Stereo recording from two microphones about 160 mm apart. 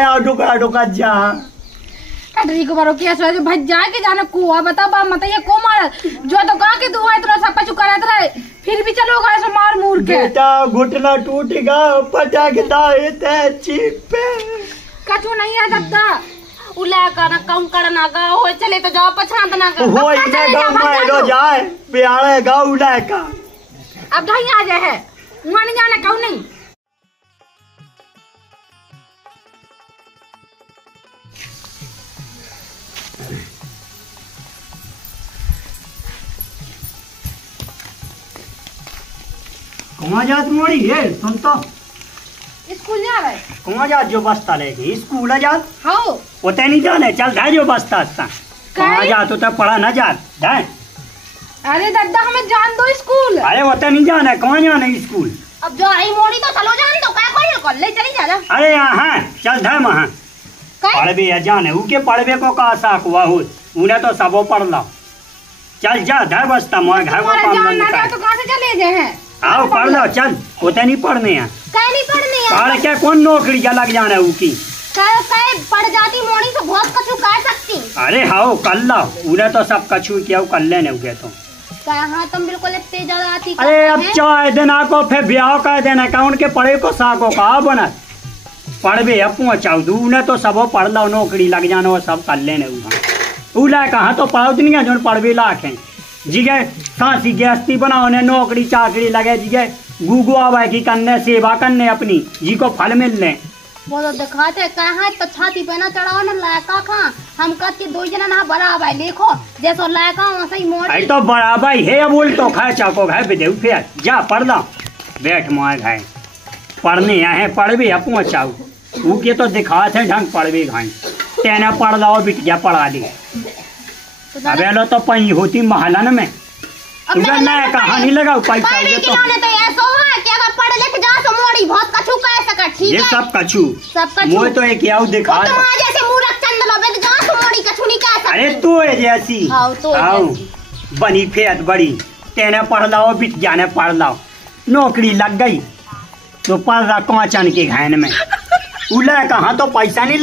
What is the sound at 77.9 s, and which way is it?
A man's voice, centre (ahead or behind).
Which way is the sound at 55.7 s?
20° left (ahead or behind).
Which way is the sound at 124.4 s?
10° right (ahead or behind).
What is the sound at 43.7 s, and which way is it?
Speech, 15° left (ahead or behind).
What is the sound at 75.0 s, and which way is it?
A child's voice, 15° left (ahead or behind).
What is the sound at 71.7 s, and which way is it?
A child's voice, 15° left (ahead or behind).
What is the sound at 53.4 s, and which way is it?
Speech, 10° left (ahead or behind).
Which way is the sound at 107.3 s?
20° left (ahead or behind).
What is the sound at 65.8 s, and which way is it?
A man's voice, centre (ahead or behind).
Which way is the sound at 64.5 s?
Centre (ahead or behind).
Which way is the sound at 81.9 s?
15° left (ahead or behind).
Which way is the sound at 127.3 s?
10° right (ahead or behind).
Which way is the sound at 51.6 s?
15° right (ahead or behind).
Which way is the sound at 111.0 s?
5° left (ahead or behind).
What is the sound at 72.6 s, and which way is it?
A man's voice, centre (ahead or behind).